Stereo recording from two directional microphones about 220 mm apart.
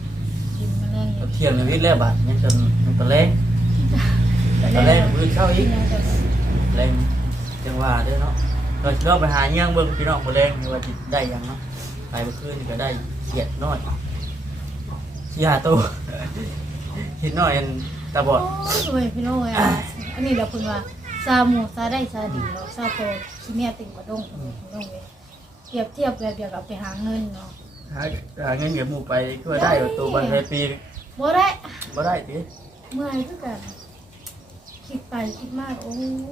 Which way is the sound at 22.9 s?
35° right (ahead or behind).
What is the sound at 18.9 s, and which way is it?
Speech, centre (ahead or behind).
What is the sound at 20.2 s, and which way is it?
A child's voice, 35° right (ahead or behind).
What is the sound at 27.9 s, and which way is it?
Speech, 15° right (ahead or behind).